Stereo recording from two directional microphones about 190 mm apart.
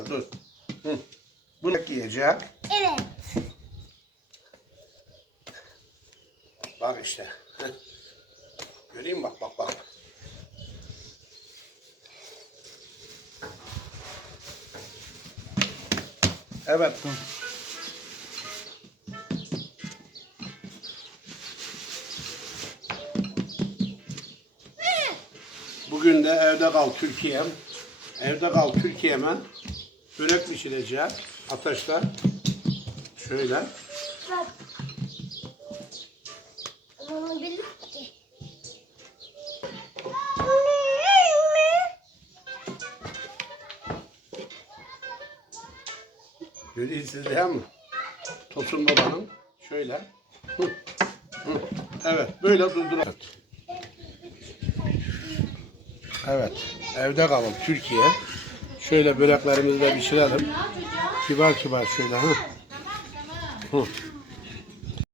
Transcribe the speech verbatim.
Dur. Hı. Bunu yiyecek. Evet. Bak işte. Hı. Göreyim bak bak bak. Evet. Hı. Bugün de evde kal Türkiye'm. Evde kal Türkiye'men börek pişireceğim. Ateşte. Şöyle. Bak. Onu bilir ki. Görüyorsunuz değil mi? Tosun babanın. Şöyle. Hı. Hı. Evet. Böyle durduralım. Evet. Evde kalın Türkiye. Şöyle böreklerimizi de pişirelim. Kibar kibar şöyle. Hı. Hı.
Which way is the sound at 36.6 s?
20° left (ahead or behind).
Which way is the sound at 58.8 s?
30° left (ahead or behind).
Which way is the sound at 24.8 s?
40° right (ahead or behind).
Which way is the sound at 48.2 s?
15° right (ahead or behind).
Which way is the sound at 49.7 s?
25° left (ahead or behind).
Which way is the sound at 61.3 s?
30° left (ahead or behind).